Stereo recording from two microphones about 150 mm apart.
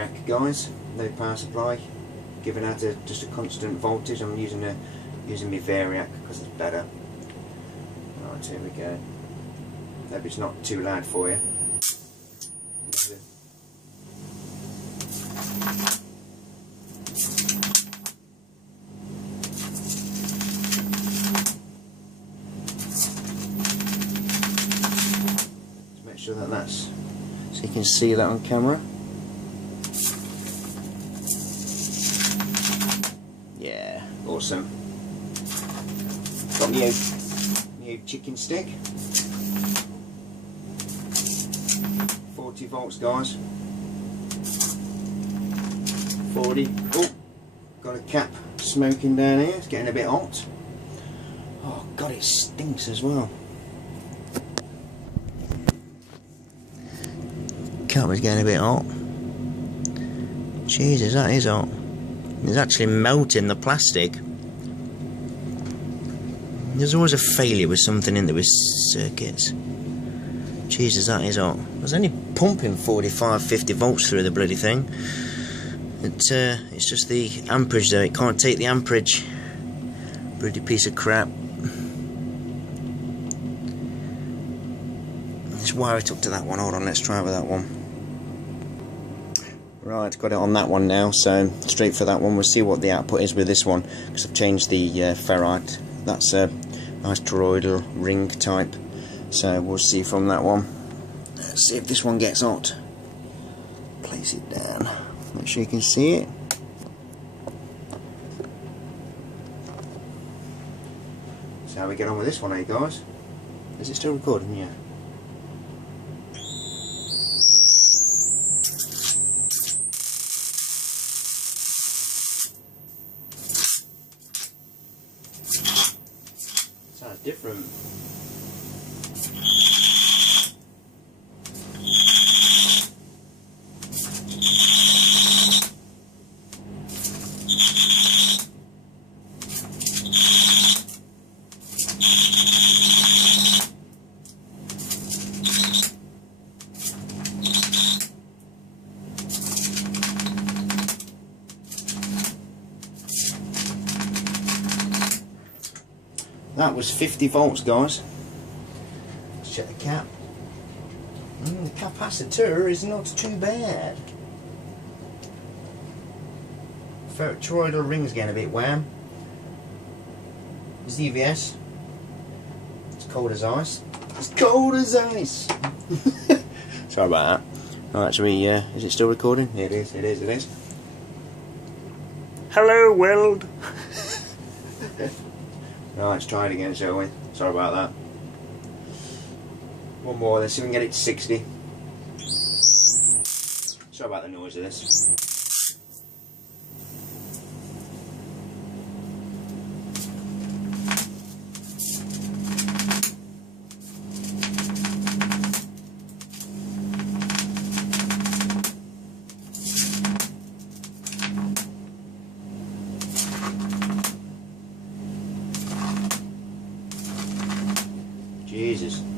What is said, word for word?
Guys, low power supply, given out a just a constant voltage. I'm using a using my Variac because it's better. Right, here we go. Hope it's not too loud for you. Let's make sure that that's so you can see that on camera. Yeah, awesome. Got my new, new chicken stick. forty volts, guys. forty. Oh, got a cap smoking down here. It's getting a bit hot. Oh God, it stinks as well. Cap is getting a bit hot. Jesus, that is hot. It's actually melting the plastic. There's always a failure with something in there with circuits. Jesus, that is hot. I was only pumping forty-five, fifty volts through the bloody thing. It, uh, it's just the amperage though, it can't take the amperage. Bloody piece of crap. Let's wire it up to that one. Hold on, let's try with that one. Right, got it on that one now, so straight for that one. We'll see what the output is with this one, because I've changed the uh, ferrite. That's a nice toroidal ring type, so we'll see from that one. Let's see if this one gets hot. Place it down, make sure you can see it. So how we get on with this one, eh guys? Is it still recording? Yeah. Sounds different. That was fifty volts, guys. Let's check the cap. Mm, the capacitor is not too bad. Toroidal ring's getting a bit wham. Z V S. It's cold as ice. It's cold as ice. Sorry about that. Right, so we, uh, is it still recording? Yeah, it is, it is, it is. Hello, world. Right, let's try it again, shall we? Sorry about that. One more, let's see if we can get it to sixty. Sorry about the noise of this. Jesus.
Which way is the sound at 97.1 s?
20° left (ahead or behind).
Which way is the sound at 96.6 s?
50° left (ahead or behind).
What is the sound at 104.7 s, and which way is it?
Speech, 40° left (ahead or behind).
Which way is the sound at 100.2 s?
40° left (ahead or behind).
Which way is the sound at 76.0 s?
Centre (ahead or behind).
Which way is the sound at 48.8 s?
45° left (ahead or behind).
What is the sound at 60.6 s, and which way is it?
Speech, 10° left (ahead or behind).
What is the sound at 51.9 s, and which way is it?
Speech, 35° left (ahead or behind).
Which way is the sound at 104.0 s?
35° left (ahead or behind).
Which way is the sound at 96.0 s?
50° left (ahead or behind).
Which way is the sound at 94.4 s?
45° left (ahead or behind).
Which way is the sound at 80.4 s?
15° right (ahead or behind).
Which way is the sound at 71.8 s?
20° left (ahead or behind).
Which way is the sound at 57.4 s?
10° left (ahead or behind).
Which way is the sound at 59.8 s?
5° left (ahead or behind).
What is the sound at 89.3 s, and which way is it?
Speech, 15° left (ahead or behind).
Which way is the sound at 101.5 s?
30° left (ahead or behind).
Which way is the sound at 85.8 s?
10° right (ahead or behind).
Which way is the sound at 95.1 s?
35° left (ahead or behind).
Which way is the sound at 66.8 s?
10° left (ahead or behind).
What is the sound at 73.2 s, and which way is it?
Speech, 5° left (ahead or behind).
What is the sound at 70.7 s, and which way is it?
Speech, 10° left (ahead or behind).